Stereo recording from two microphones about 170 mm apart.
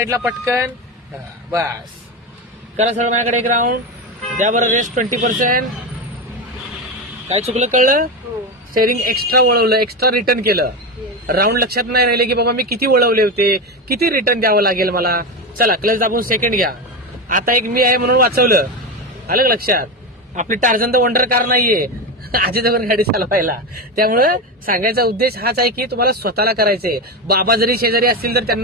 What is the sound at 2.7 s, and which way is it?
Speech, 40° right (ahead or behind).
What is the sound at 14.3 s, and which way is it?
A man's voice, 60° right (ahead or behind).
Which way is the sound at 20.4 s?
50° right (ahead or behind).